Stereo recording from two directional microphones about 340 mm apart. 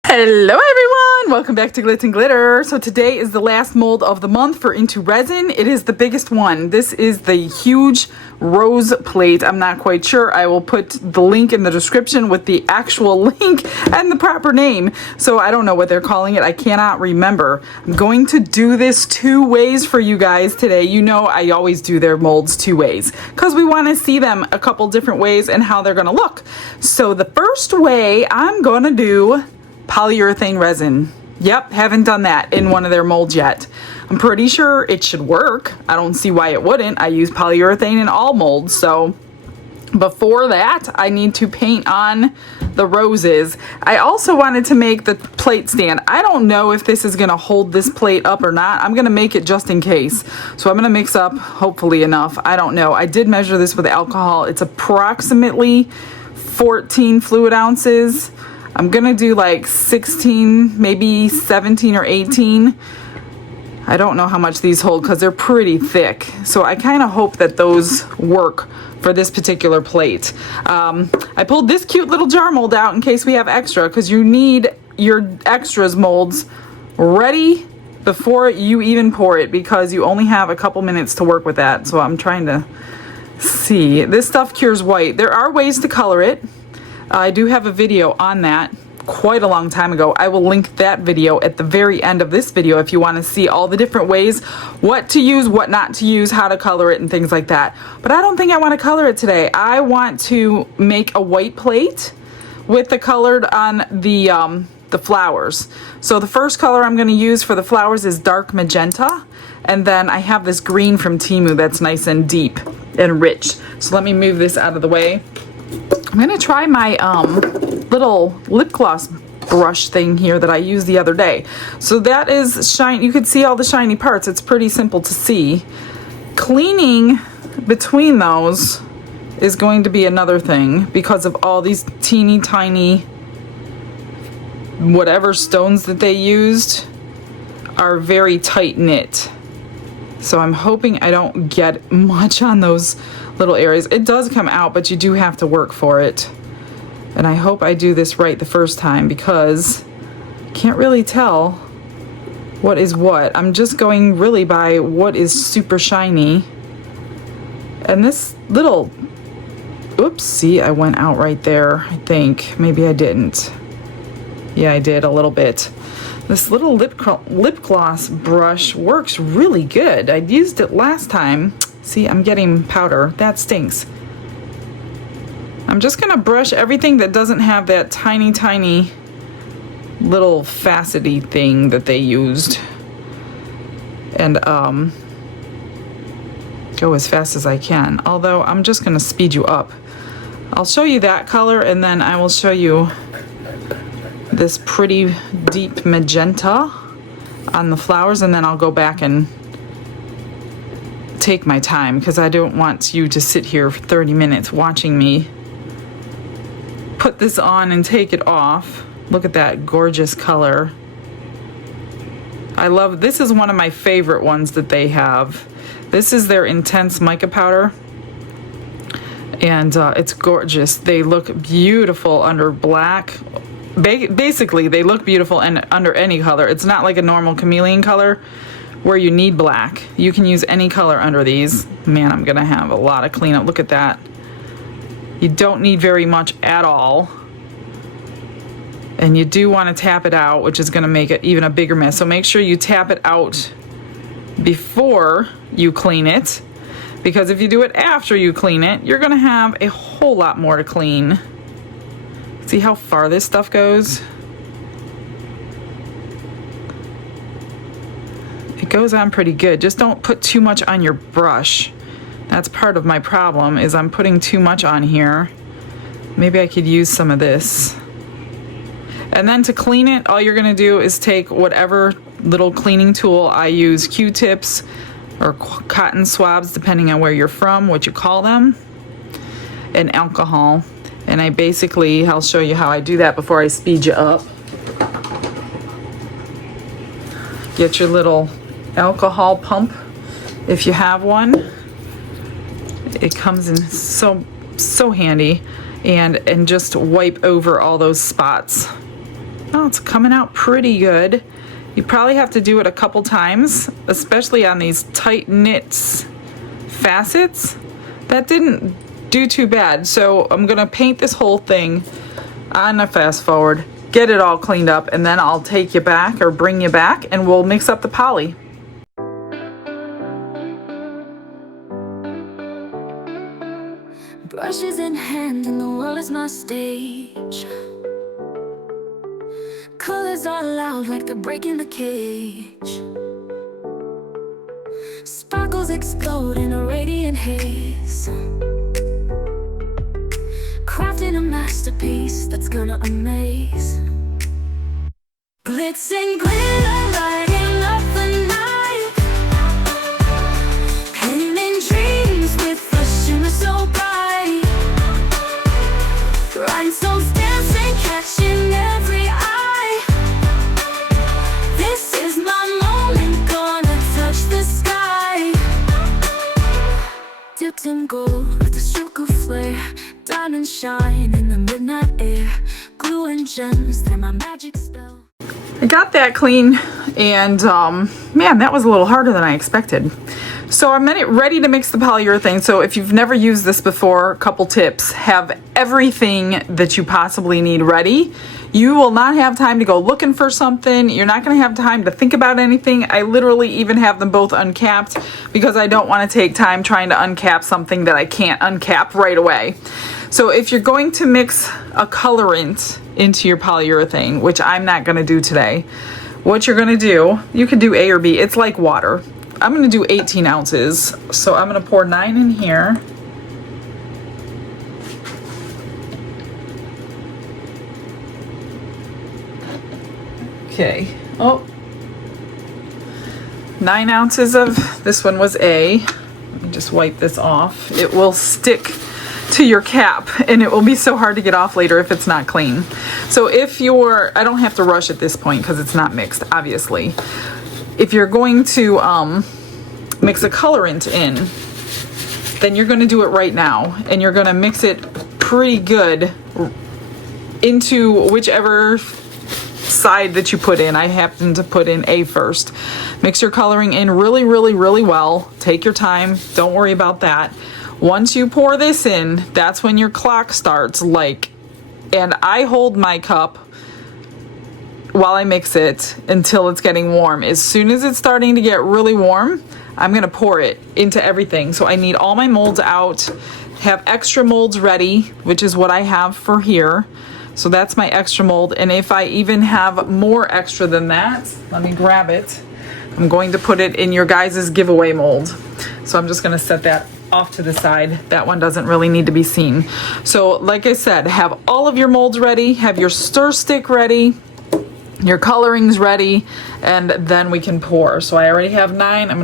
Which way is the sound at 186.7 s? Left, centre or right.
Centre.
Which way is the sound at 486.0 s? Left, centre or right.
Centre.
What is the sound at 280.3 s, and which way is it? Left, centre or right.
Speech, left.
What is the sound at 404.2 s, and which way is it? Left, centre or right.
Speech, centre.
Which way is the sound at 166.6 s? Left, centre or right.
Left.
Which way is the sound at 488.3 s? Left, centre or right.
Centre.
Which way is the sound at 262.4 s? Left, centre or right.
Left.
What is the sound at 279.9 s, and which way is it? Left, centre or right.
Speech, left.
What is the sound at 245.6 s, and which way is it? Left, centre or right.
Speech, left.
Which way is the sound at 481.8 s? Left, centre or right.
Left.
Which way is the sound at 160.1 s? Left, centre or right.
Centre.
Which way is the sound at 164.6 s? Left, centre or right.
Left.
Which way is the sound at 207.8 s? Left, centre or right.
Left.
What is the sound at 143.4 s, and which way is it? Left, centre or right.
Speech, centre.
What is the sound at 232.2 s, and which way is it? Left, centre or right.
Speech, left.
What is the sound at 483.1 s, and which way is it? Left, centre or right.
Speech, centre.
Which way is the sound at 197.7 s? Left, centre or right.
Centre.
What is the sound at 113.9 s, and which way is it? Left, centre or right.
Speech, centre.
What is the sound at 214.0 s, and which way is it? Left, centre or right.
Speech, left.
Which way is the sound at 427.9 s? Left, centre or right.
Centre.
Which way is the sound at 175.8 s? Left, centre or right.
Left.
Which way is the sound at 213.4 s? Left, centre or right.
Left.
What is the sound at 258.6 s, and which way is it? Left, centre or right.
Speech, left.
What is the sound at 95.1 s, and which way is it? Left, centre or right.
Speech, centre.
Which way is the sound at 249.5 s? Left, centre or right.
Left.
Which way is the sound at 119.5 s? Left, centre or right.
Centre.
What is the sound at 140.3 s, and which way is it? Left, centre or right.
Speech, centre.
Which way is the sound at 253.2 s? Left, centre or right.
Left.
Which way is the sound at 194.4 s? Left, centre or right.
Centre.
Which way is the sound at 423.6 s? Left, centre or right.
Centre.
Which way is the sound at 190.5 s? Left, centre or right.
Centre.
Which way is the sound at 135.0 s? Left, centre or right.
Centre.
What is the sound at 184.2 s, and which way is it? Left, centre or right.
Speech, centre.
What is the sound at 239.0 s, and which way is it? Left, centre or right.
Speech, left.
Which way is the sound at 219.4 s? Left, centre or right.
Left.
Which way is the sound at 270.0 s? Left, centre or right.
Left.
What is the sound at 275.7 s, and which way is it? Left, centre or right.
Speech, left.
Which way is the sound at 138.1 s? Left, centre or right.
Centre.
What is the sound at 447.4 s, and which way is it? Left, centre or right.
Speech, centre.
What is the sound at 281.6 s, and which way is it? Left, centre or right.
Speech, centre.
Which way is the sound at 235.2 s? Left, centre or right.
Left.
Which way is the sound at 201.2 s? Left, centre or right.
Centre.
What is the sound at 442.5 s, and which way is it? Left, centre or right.
Speech, centre.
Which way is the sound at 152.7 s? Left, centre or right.
Centre.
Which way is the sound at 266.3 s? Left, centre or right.
Left.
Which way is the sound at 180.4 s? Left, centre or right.
Left.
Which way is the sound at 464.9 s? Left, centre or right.
Centre.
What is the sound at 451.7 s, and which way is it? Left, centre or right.
Speech, centre.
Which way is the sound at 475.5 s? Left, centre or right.
Centre.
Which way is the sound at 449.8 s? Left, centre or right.
Centre.